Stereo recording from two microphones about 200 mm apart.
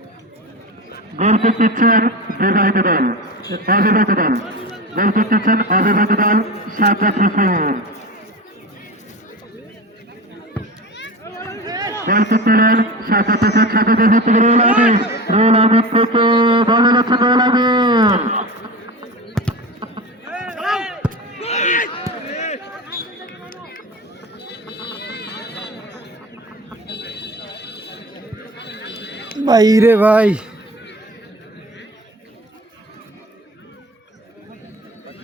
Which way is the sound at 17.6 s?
20° right (ahead or behind).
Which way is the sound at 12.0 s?
45° right (ahead or behind).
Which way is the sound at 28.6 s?
60° left (ahead or behind).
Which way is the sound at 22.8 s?
50° left (ahead or behind).